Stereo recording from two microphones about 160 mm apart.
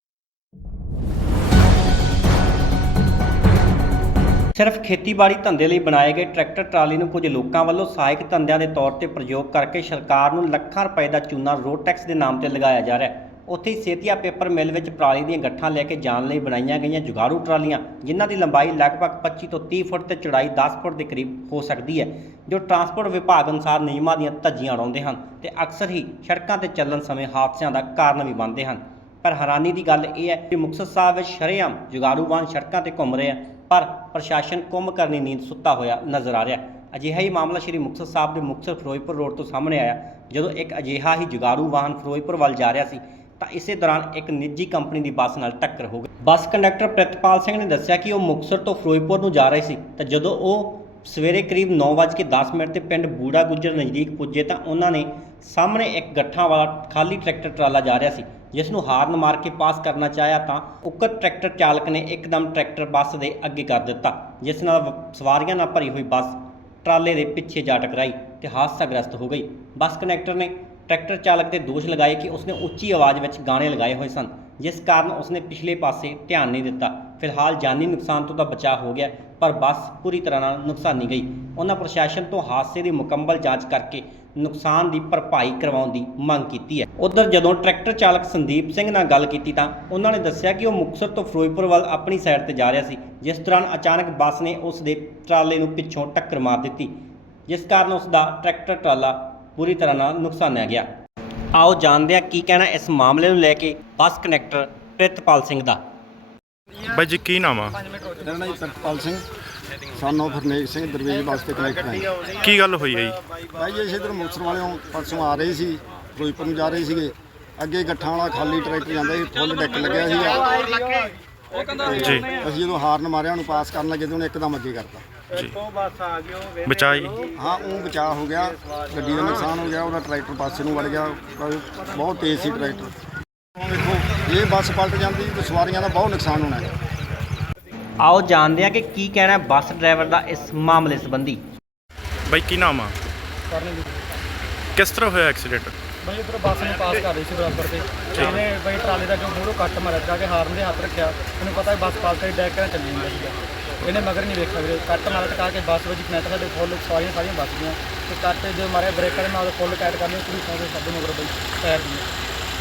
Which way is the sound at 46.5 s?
40° left (ahead or behind).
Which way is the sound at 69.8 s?
40° left (ahead or behind).